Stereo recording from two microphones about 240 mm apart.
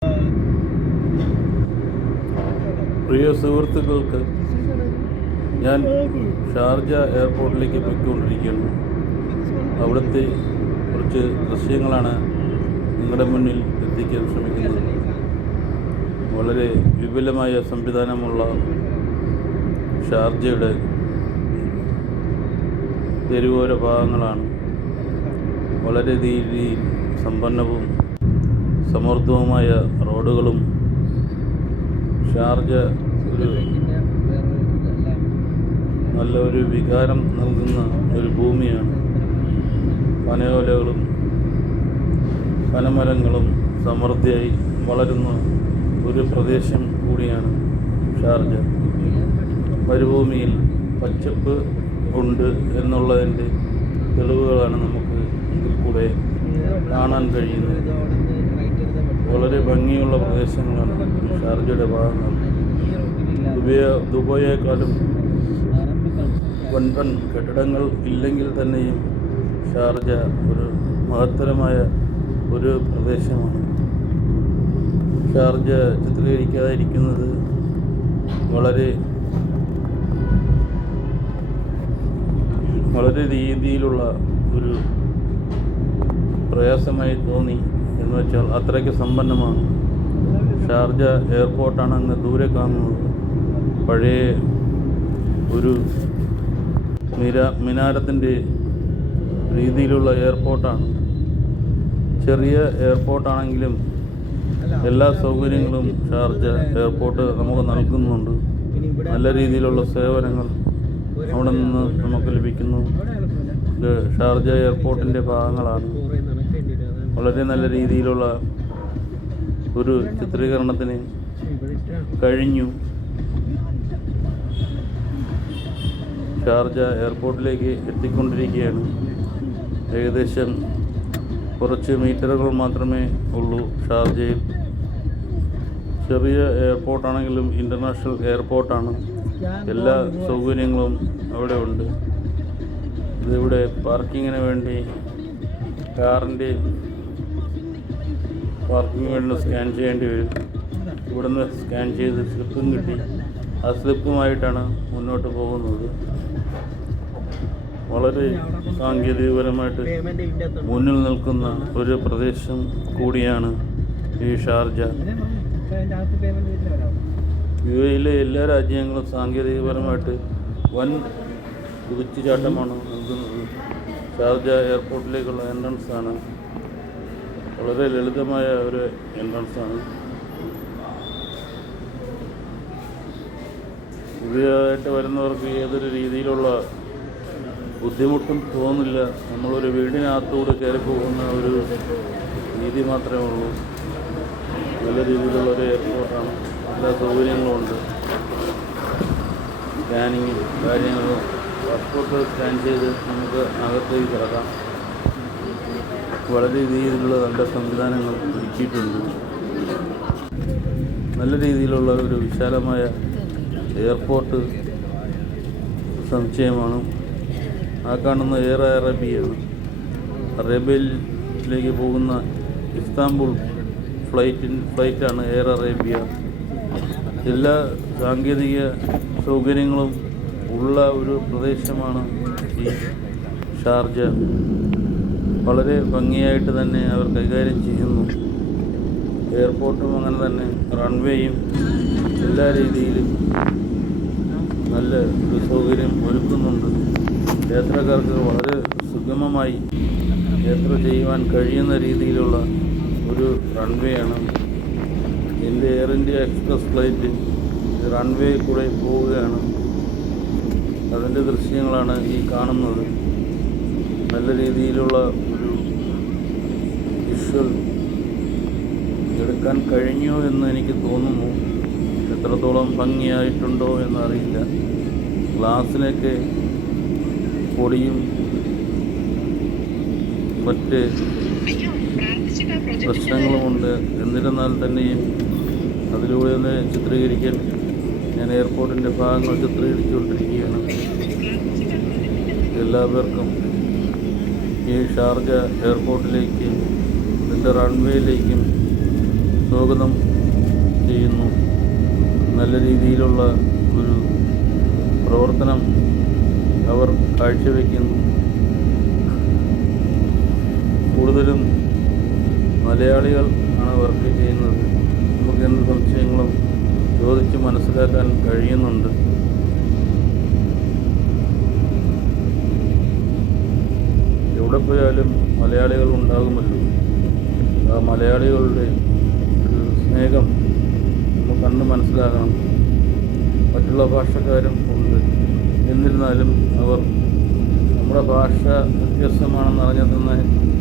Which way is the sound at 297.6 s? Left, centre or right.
Left.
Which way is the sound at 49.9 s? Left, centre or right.
Left.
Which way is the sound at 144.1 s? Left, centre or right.
Left.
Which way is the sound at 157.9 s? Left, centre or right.
Left.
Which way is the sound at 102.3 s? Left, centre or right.
Left.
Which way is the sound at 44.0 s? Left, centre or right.
Left.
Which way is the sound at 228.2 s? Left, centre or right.
Left.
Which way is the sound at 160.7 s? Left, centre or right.
Left.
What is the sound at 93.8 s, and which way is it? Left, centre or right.
Speech, left.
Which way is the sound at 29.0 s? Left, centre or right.
Left.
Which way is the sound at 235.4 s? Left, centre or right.
Left.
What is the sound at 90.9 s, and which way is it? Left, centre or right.
Speech, left.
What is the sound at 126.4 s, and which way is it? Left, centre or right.
Speech, left.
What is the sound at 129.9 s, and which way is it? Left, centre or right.
Speech, left.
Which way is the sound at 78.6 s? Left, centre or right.
Left.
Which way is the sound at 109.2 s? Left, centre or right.
Left.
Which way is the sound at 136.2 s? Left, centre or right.
Left.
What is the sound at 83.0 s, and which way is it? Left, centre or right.
Speech, left.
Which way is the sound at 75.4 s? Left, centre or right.
Left.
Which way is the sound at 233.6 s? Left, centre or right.
Left.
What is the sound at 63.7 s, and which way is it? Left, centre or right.
Speech, left.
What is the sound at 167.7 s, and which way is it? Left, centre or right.
A man's voice, left.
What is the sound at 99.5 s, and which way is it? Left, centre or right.
Speech, left.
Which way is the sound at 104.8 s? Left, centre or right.
Left.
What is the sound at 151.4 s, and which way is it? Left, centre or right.
A man's voice, left.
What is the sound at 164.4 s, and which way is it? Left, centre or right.
Speech, left.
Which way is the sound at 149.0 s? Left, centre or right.
Left.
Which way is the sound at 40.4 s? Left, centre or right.
Left.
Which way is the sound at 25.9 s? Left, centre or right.
Left.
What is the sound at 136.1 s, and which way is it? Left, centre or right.
Speech, left.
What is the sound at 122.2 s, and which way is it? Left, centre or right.
Speech, left.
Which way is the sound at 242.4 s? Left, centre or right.
Left.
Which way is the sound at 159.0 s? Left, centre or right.
Left.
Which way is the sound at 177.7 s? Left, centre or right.
Left.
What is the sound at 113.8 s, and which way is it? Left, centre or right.
Speech, left.